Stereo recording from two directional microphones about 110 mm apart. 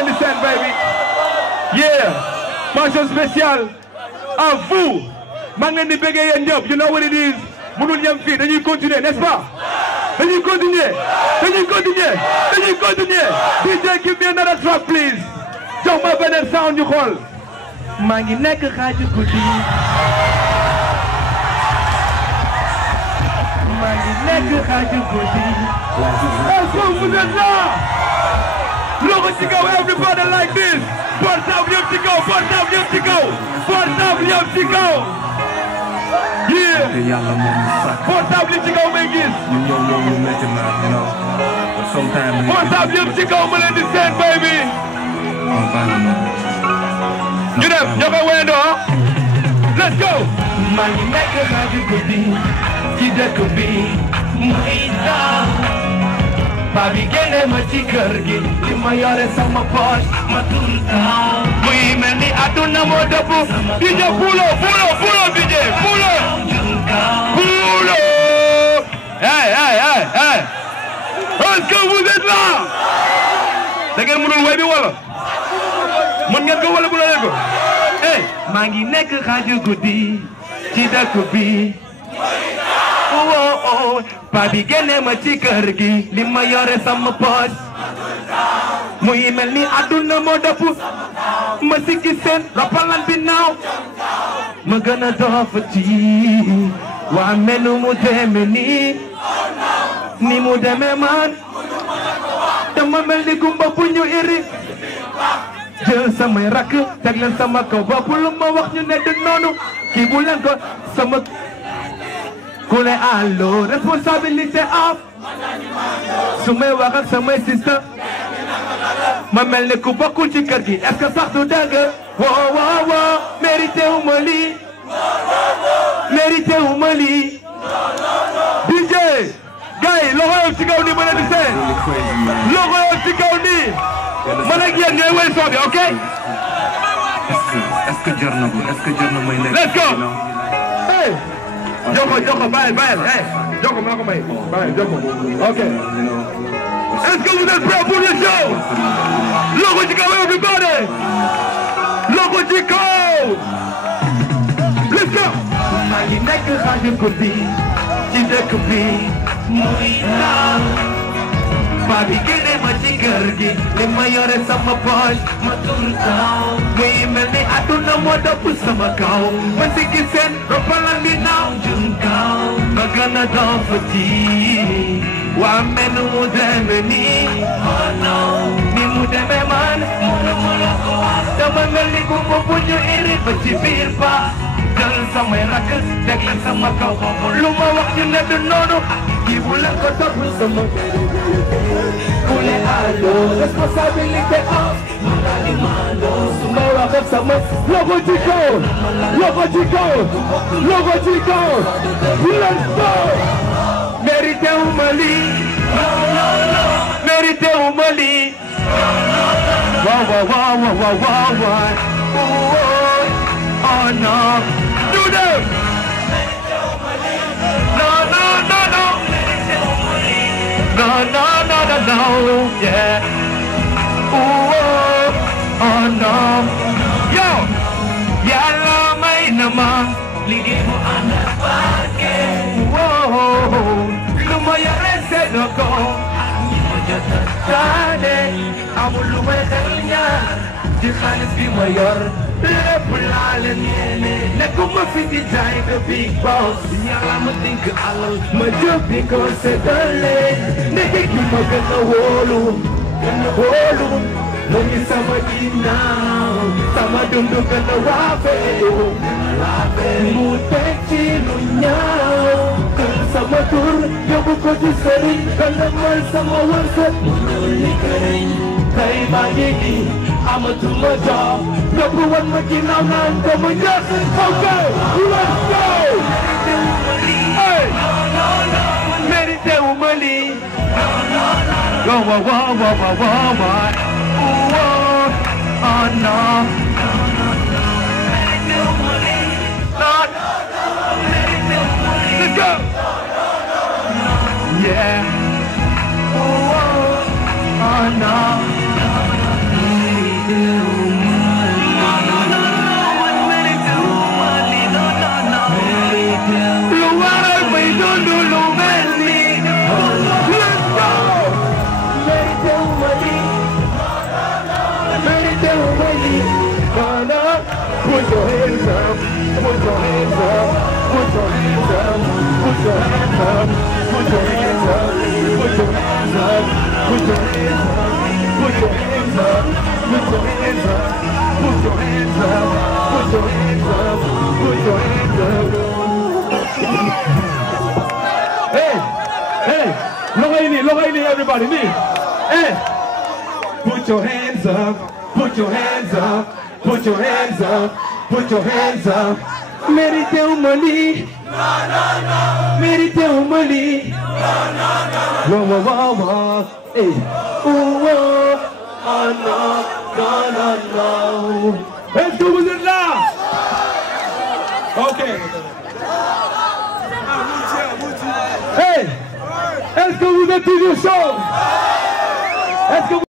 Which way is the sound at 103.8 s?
25° left (ahead or behind).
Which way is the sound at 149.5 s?
20° left (ahead or behind).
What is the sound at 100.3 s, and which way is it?
A man's voice, 25° left (ahead or behind).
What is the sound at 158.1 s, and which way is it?
A man's voice, 25° left (ahead or behind).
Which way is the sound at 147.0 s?
25° left (ahead or behind).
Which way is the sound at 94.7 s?
25° left (ahead or behind).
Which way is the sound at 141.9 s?
25° left (ahead or behind).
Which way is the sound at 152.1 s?
20° left (ahead or behind).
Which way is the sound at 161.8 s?
25° left (ahead or behind).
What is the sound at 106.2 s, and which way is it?
A man's voice, 20° left (ahead or behind).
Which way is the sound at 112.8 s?
20° left (ahead or behind).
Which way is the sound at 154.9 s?
25° left (ahead or behind).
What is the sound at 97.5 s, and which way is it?
A man's voice, 25° left (ahead or behind).